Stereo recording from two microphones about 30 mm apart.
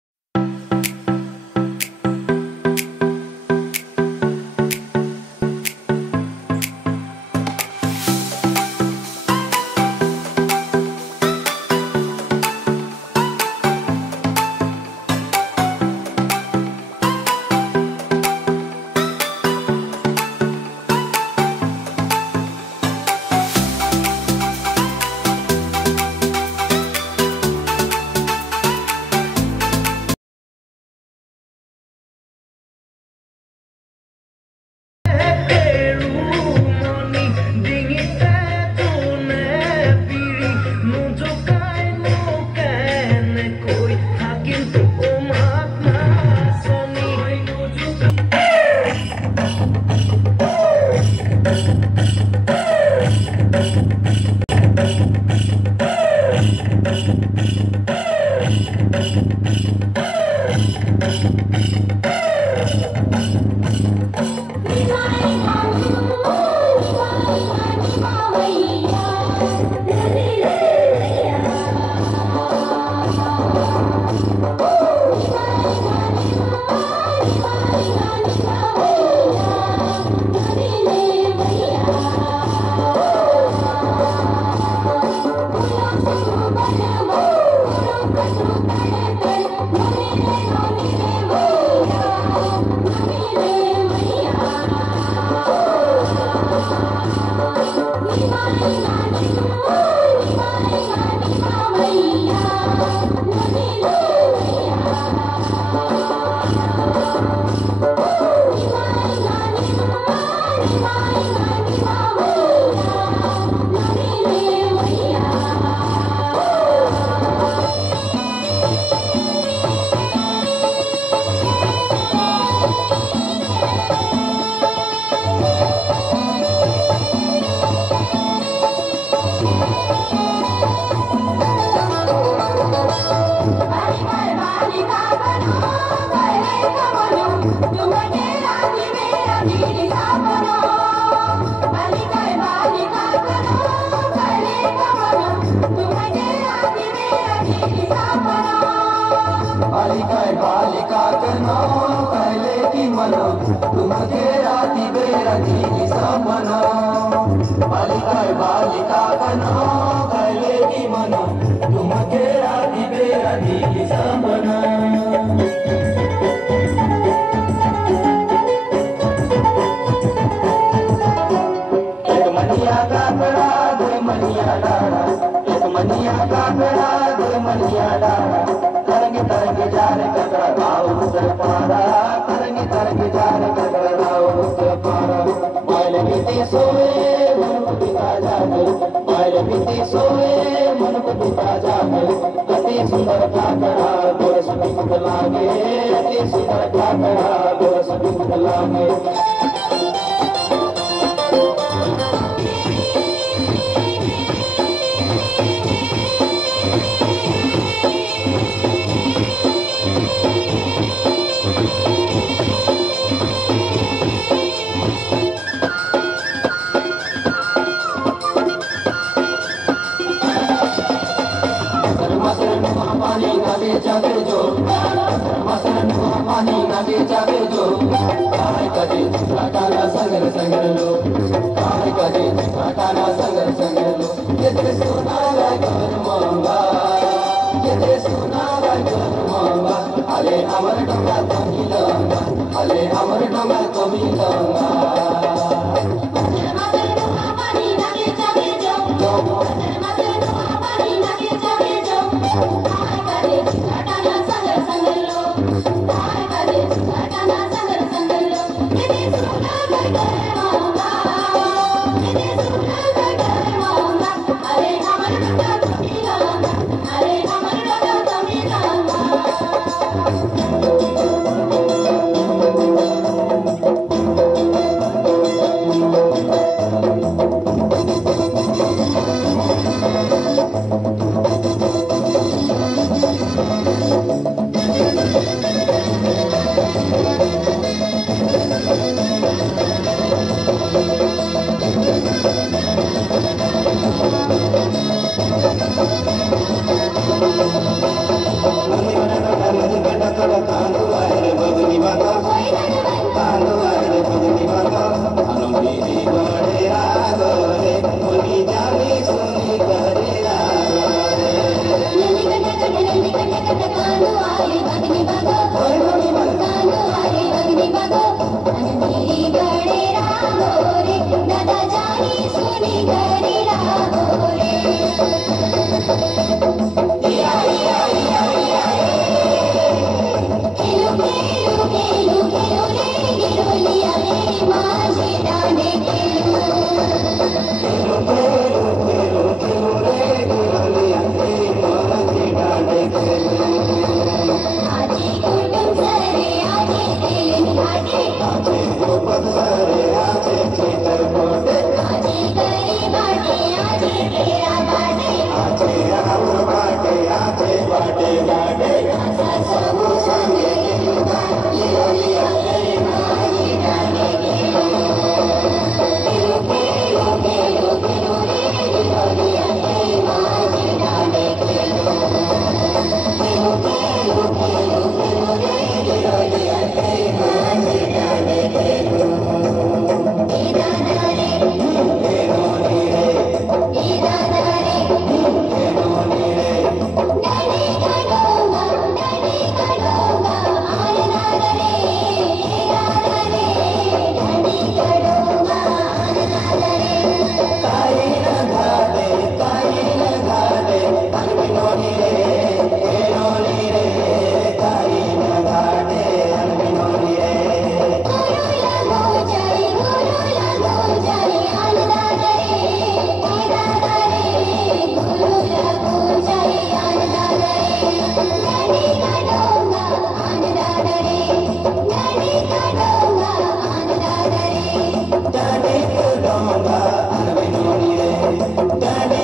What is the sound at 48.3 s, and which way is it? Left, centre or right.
Music, right.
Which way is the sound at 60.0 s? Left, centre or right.
Right.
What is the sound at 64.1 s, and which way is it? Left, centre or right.
Music, right.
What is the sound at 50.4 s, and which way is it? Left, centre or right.
Music, right.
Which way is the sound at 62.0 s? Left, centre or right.
Right.